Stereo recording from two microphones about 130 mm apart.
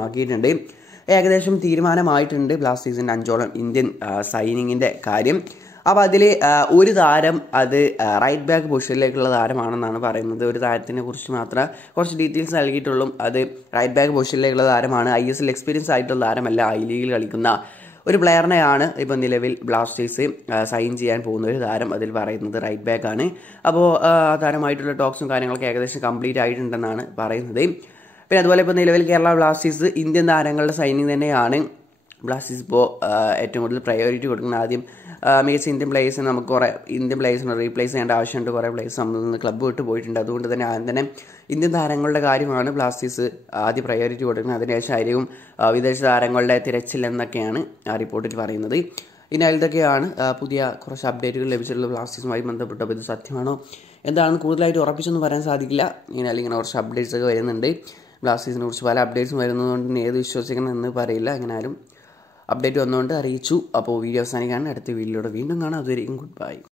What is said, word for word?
ആക്കിയിട്ടുണ്ട്. ഏകദേശം തീരുമാനമായിട്ടുണ്ട് ബ്ലാസ്റ്റേഴ്സിൻ്റെ അഞ്ചോളം ഇന്ത്യൻ സൈനിങ്ങിൻ്റെ കാര്യം. അപ്പോൾ അതിൽ ഒരു താരം അത് റൈറ്റ് ബാക്ക് പൊസിഷനിലേക്കുള്ള താരമാണെന്നാണ് പറയുന്നത്. ഒരു താരത്തിനെ കുറിച്ച് മാത്രമേ കുറച്ച് ഡീറ്റെയിൽസ് നൽകിയിട്ടുള്ളൂ. അത് റൈറ്റ് ബാക്ക് പൊസിഷനിലേക്കുള്ള താരമാണ്. ഐ എസ് എൽ എക്സ്പീരിയൻസ് ആയിട്ടുള്ള താരമല്ല, ഐ ലീഗിൽ കളിക്കുന്ന ഒരു പ്ലെയറിനെയാണ് ഇപ്പോൾ നിലവിൽ ബ്ലാസ്റ്റേഴ്സ് സൈൻ ചെയ്യാൻ പോകുന്ന ഒരു താരം. അതിൽ പറയുന്നത് റൈറ്റ് ബാക്ക് ആണ്. അപ്പോൾ താരമായിട്ടുള്ള ടോക്സും കാര്യങ്ങളൊക്കെ ഏകദേശം കംപ്ലീറ്റ് ആയിട്ടുണ്ടെന്നാണ് പറയുന്നത്. പിന്നെ അതുപോലെ ഇപ്പോൾ നിലവിൽ കേരള ബ്ലാസ്റ്റേഴ്സ് ഇന്ത്യൻ താരങ്ങളുടെ സൈനിങ് തന്നെയാണ് ബ്ലാസ്റ്റേഴ്സ് ഇപ്പോൾ ഏറ്റവും കൂടുതൽ പ്രയോറിറ്റി കൊടുക്കുന്നത്. ആദ്യം മികച്ച ഇന്ത്യൻ പ്ലേയേഴ്സിന് നമുക്ക് കുറേ ഇന്ത്യൻ പ്ലേയേഴ്സിനെ റീപ്ലേസ് ചെയ്യേണ്ട ആവശ്യമുണ്ട്. കുറേ പ്ലേയേഴ്സ് നമ്മൾ നിന്ന് ക്ലബ്ബ് വിട്ട് പോയിട്ടുണ്ട്. അതുകൊണ്ട് തന്നെ ആദ്യം തന്നെ ഇന്ത്യൻ താരങ്ങളുടെ കാര്യമാണ് ബ്ലാസ്റ്റേഴ്സ് ആദ്യം പ്രയോറിറ്റി കൊടുക്കുന്നത്. അതിനുശേഷമായിരിക്കും വിദേശ താരങ്ങളുടെ തിരച്ചിൽ എന്നൊക്കെയാണ് ആ റിപ്പോർട്ടിൽ പറയുന്നത്. ഇനി ഇതൊക്കെയാണ് പുതിയ കുറച്ച് അപ്ഡേറ്റുകൾ ലഭിച്ചിട്ടുള്ള ബ്ലാസ്റ്റേഴ്സുമായി ബന്ധപ്പെട്ട്. അപ്പോൾ ഇത് സത്യമാണോ എന്താണെന്ന് കൂടുതലായിട്ട് ഉറപ്പിച്ചൊന്നും പറയാൻ സാധിക്കില്ല. ഇനി ഇങ്ങനെ കുറച്ച് അപ്ഡേറ്റ്സ് ഒക്കെ വരുന്നുണ്ട്. ബ്ലാസ്റ്റേഴ്സിനെ കുറിച്ച് പല അപ്ഡേറ്റ്സും വരുന്നതുകൊണ്ട് ഇനി ഏത് വിശ്വസിക്കണം എന്ന് പറയില്ല. എങ്ങനെയാലും അപ്ഡേറ്റ് വന്നുകൊണ്ട് അറിയിച്ചു. അപ്പോൾ വീഡിയോ അവസാനിക്കാണ്. അടുത്ത വീഡിയോയുടെ വീണ്ടും കാണാം. അതുവരെയും ഗുഡ് ബൈ.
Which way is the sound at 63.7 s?
25° left (ahead or behind).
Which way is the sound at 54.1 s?
50° left (ahead or behind).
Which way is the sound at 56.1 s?
30° left (ahead or behind).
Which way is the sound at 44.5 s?
20° left (ahead or behind).